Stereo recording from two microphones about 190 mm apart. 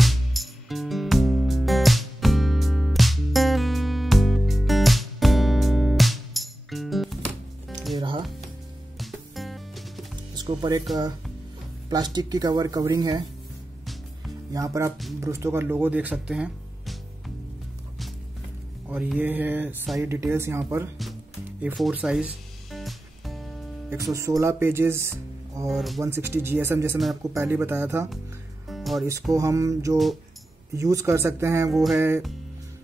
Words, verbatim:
ये रहा, इसके ऊपर एक प्लास्टिक की कवर कवरिंग है। यहाँ पर आप ब्रूस्टो का लोगो देख सकते हैं और ये है साइज डिटेल्स। यहाँ पर ए फोर साइज, एक सौ सोलह पेजेस और एक सौ साठ जी एस एम जैसे मैंने आपको पहले बताया था। और इसको हम जो यूज़ कर सकते हैं वो है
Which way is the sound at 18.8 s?
10° right (ahead or behind).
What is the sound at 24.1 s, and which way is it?
Speech, 15° right (ahead or behind).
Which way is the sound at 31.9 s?
15° right (ahead or behind).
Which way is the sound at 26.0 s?
10° right (ahead or behind).